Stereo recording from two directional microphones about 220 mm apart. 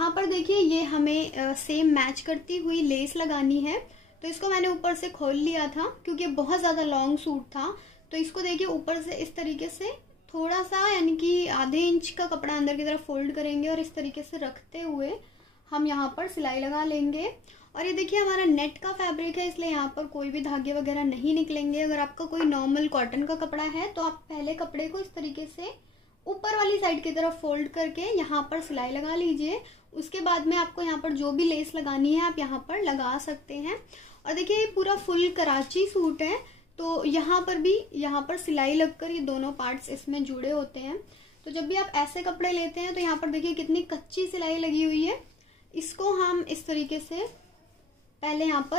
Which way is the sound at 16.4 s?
15° left (ahead or behind).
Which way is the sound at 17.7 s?
35° left (ahead or behind).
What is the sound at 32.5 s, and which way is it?
A woman's voice, 30° left (ahead or behind).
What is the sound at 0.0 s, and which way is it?
A woman's voice, 20° left (ahead or behind).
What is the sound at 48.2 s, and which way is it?
A woman's voice, 25° left (ahead or behind).